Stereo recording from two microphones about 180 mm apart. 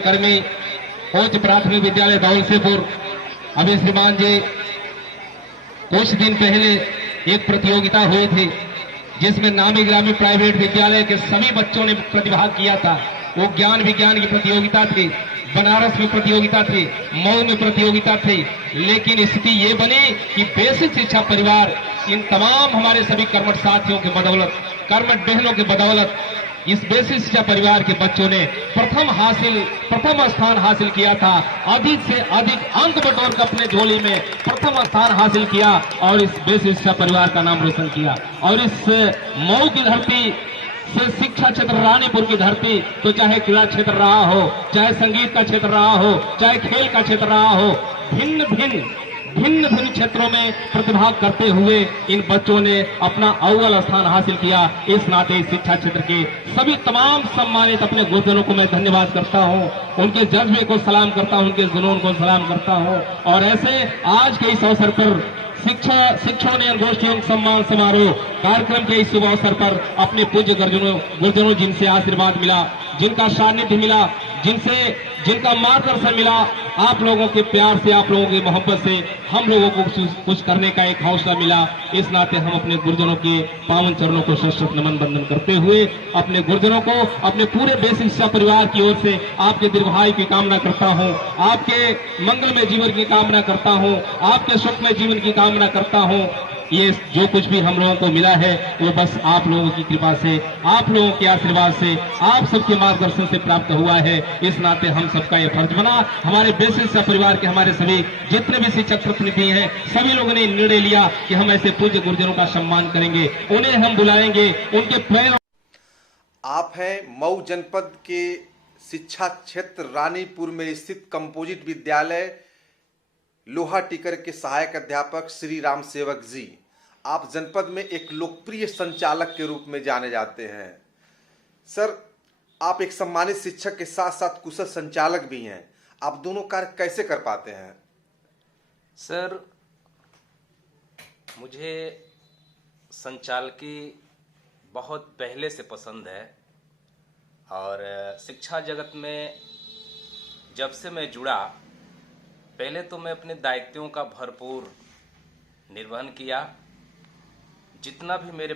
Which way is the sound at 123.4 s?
Centre (ahead or behind).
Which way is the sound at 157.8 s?
5° left (ahead or behind).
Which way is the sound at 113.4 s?
35° right (ahead or behind).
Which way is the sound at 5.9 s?
35° right (ahead or behind).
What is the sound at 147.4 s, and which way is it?
A man's voice, centre (ahead or behind).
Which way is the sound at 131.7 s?
Centre (ahead or behind).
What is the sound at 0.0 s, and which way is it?
A man's voice, 30° right (ahead or behind).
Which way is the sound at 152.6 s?
Centre (ahead or behind).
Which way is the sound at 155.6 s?
Centre (ahead or behind).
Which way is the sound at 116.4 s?
Centre (ahead or behind).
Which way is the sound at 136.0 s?
Centre (ahead or behind).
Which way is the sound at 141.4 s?
5° left (ahead or behind).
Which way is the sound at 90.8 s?
30° right (ahead or behind).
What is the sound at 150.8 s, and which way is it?
A man's voice, centre (ahead or behind).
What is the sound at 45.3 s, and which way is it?
A man's voice, 30° right (ahead or behind).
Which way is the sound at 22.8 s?
35° right (ahead or behind).